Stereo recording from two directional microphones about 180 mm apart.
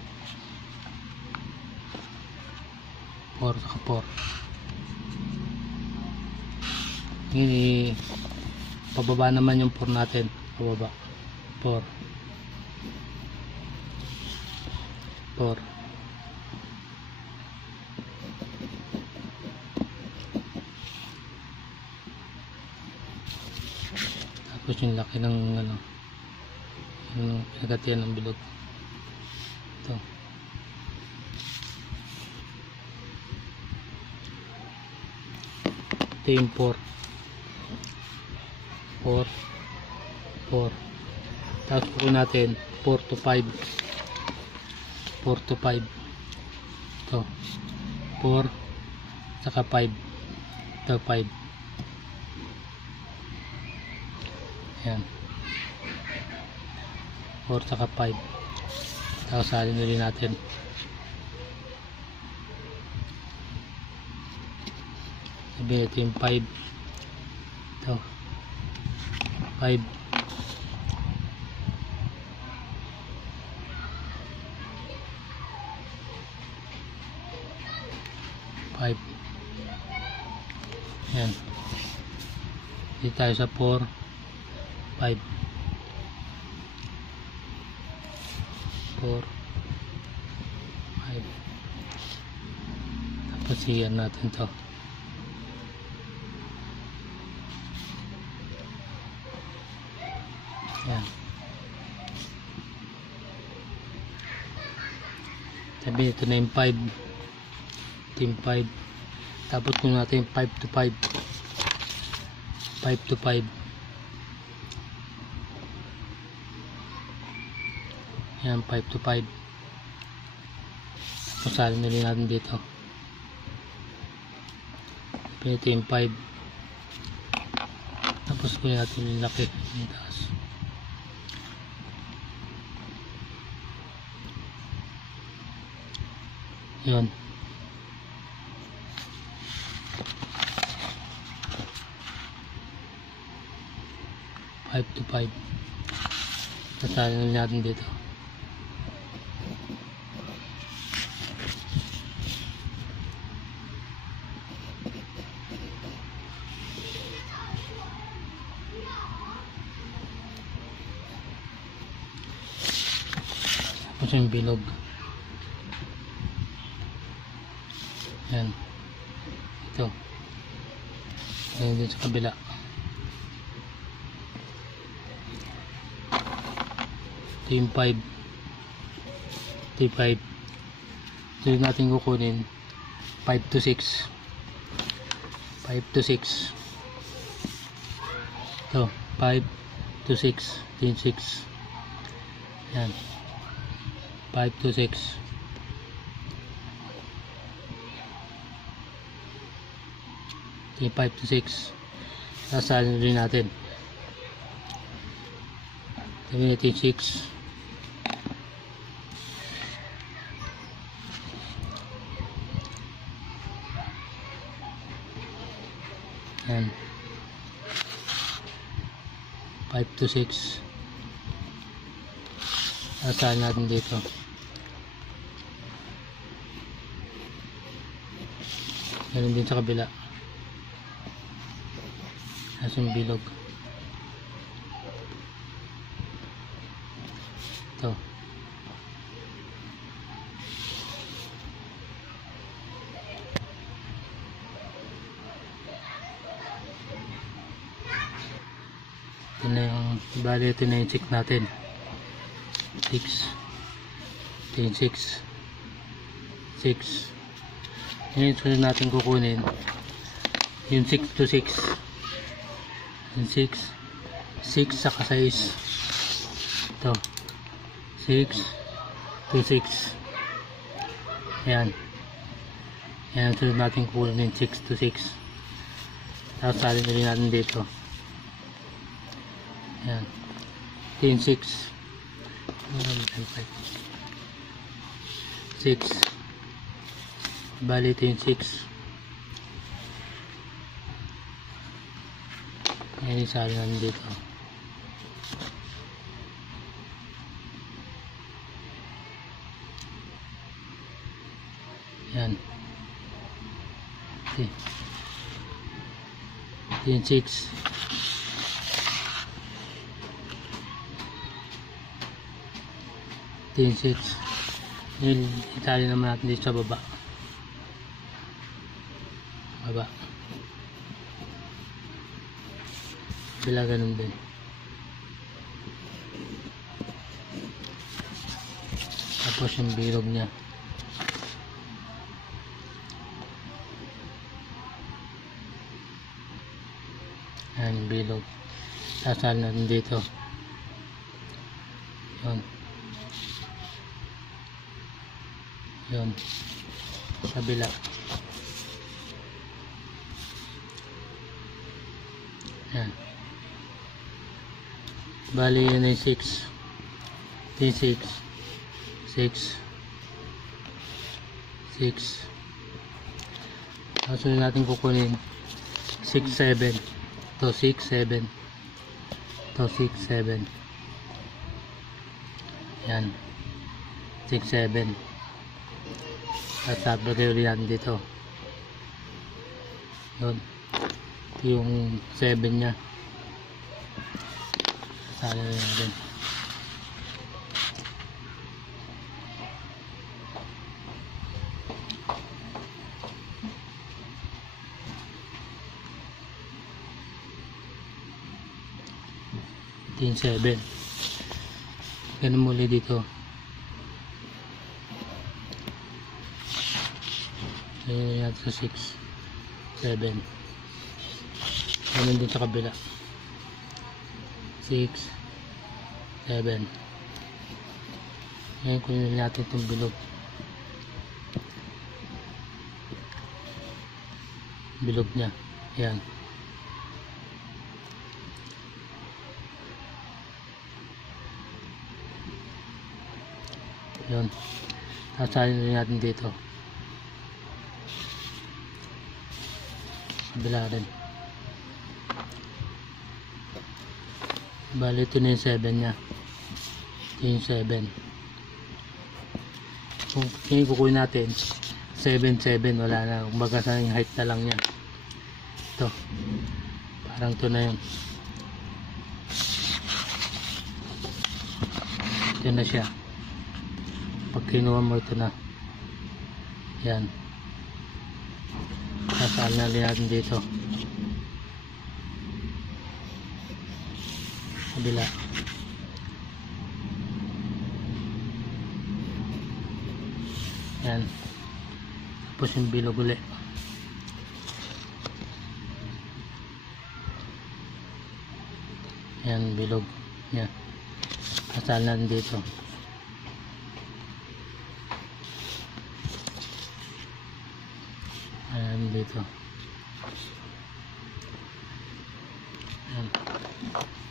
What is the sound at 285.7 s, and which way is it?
Speech, 20° left (ahead or behind).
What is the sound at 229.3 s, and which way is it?
Speech, 35° right (ahead or behind).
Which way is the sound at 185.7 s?
25° right (ahead or behind).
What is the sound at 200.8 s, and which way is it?
Speech, 25° right (ahead or behind).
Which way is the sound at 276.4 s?
15° right (ahead or behind).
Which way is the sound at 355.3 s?
25° right (ahead or behind).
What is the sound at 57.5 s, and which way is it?
Speech, 35° right (ahead or behind).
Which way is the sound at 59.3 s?
30° right (ahead or behind).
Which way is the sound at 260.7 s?
10° right (ahead or behind).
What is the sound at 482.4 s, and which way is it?
Speech, 10° right (ahead or behind).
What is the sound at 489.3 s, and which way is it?
Speech, 20° right (ahead or behind).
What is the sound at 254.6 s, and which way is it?
Speech, 20° right (ahead or behind).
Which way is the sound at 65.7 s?
35° right (ahead or behind).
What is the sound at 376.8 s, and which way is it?
Speech, 15° right (ahead or behind).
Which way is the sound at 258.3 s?
5° right (ahead or behind).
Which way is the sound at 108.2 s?
35° right (ahead or behind).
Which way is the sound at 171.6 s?
25° right (ahead or behind).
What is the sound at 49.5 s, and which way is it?
Speech, 35° right (ahead or behind).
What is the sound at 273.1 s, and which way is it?
Speech, 10° right (ahead or behind).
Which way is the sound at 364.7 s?
20° right (ahead or behind).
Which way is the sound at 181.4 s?
25° right (ahead or behind).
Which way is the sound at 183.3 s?
20° right (ahead or behind).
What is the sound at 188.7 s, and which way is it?
Speech, 25° right (ahead or behind).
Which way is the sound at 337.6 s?
15° right (ahead or behind).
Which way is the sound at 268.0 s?
10° right (ahead or behind).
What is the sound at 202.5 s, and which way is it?
Speech, 25° right (ahead or behind).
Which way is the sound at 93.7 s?
35° right (ahead or behind).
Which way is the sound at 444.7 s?
25° right (ahead or behind).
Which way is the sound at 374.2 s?
15° right (ahead or behind).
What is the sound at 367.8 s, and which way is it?
Speech, 20° right (ahead or behind).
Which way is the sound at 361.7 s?
20° right (ahead or behind).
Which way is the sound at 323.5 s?
20° right (ahead or behind).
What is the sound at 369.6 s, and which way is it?
Speech, 15° right (ahead or behind).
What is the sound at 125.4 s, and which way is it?
Speech, 35° right (ahead or behind).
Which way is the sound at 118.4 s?
30° right (ahead or behind).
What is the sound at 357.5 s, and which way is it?
Speech, 20° right (ahead or behind).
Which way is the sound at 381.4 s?
25° right (ahead or behind).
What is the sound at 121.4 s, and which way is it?
Speech, 35° right (ahead or behind).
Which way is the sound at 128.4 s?
35° right (ahead or behind).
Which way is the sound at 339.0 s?
25° right (ahead or behind).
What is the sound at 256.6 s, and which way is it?
Speech, 20° right (ahead or behind).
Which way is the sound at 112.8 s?
30° right (ahead or behind).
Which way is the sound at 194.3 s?
30° right (ahead or behind).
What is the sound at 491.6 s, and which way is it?
Speech, 20° right (ahead or behind).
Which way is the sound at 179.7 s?
40° right (ahead or behind).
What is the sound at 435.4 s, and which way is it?
Speech, 20° right (ahead or behind).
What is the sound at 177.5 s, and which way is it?
Speech, 35° right (ahead or behind).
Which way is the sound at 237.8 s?
30° right (ahead or behind).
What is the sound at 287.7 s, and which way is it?
Speech, 10° right (ahead or behind).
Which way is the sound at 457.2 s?
20° right (ahead or behind).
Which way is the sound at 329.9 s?
20° right (ahead or behind).